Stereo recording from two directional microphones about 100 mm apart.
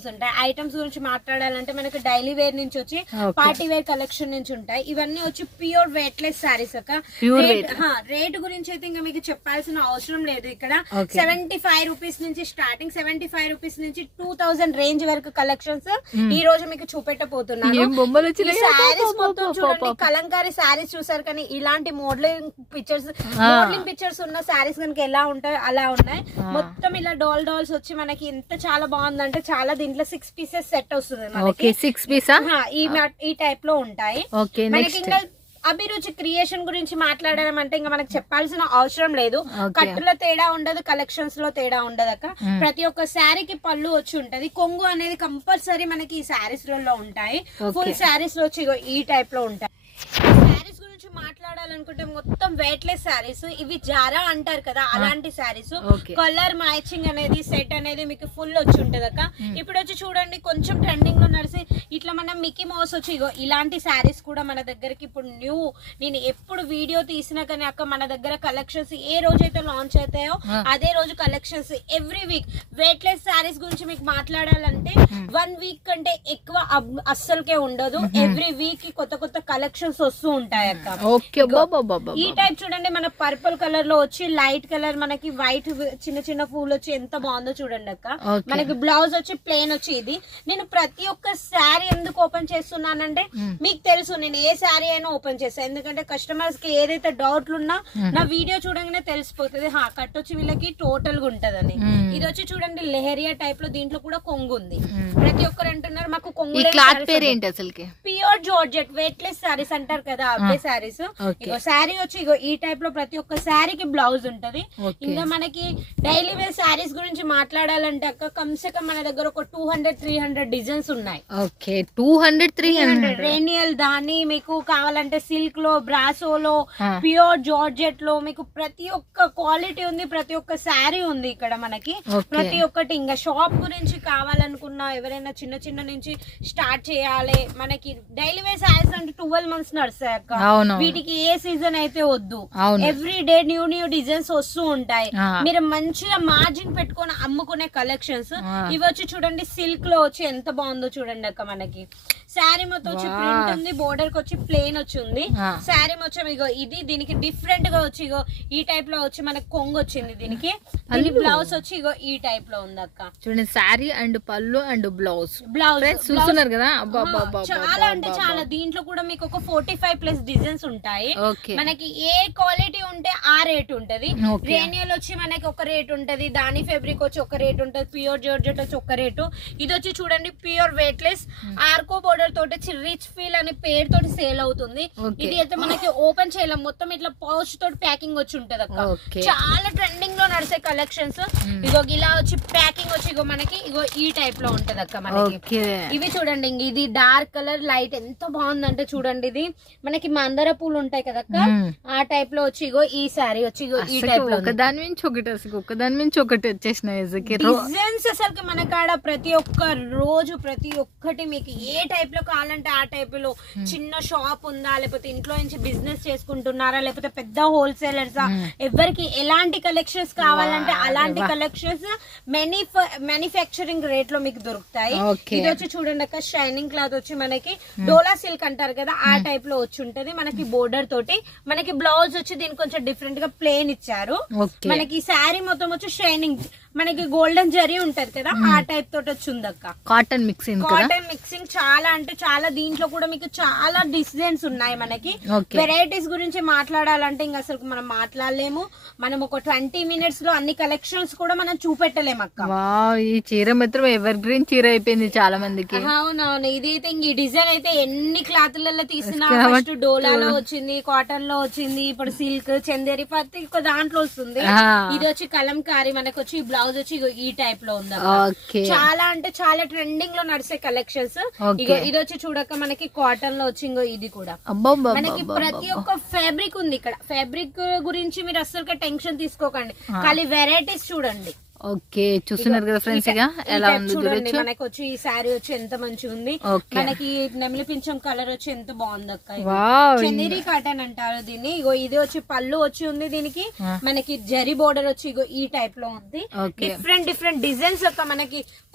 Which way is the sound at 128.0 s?
10° right (ahead or behind).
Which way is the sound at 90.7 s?
35° left (ahead or behind).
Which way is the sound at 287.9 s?
70° left (ahead or behind).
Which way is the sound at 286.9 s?
35° left (ahead or behind).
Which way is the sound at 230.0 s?
25° left (ahead or behind).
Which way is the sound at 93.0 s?
35° left (ahead or behind).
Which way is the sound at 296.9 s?
20° left (ahead or behind).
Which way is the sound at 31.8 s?
Centre (ahead or behind).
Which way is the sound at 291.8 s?
25° left (ahead or behind).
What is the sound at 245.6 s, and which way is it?
A woman's voice, 25° left (ahead or behind).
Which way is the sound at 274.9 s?
30° left (ahead or behind).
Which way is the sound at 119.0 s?
75° left (ahead or behind).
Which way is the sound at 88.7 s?
35° left (ahead or behind).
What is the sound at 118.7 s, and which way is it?
Speech, 55° left (ahead or behind).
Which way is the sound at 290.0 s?
45° left (ahead or behind).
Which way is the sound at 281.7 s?
5° left (ahead or behind).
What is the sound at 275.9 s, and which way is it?
A woman's voice, 20° left (ahead or behind).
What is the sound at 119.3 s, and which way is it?
A woman's voice, 55° left (ahead or behind).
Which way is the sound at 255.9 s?
50° left (ahead or behind).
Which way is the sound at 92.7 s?
45° left (ahead or behind).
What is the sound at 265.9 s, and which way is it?
Speech, 90° left.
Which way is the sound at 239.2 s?
20° left (ahead or behind).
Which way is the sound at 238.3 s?
5° left (ahead or behind).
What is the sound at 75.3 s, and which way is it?
A woman's voice, 45° left (ahead or behind).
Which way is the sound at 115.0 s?
5° right (ahead or behind).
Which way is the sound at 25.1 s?
10° left (ahead or behind).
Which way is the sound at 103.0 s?
25° right (ahead or behind).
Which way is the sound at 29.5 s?
20° left (ahead or behind).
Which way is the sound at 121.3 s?
Centre (ahead or behind).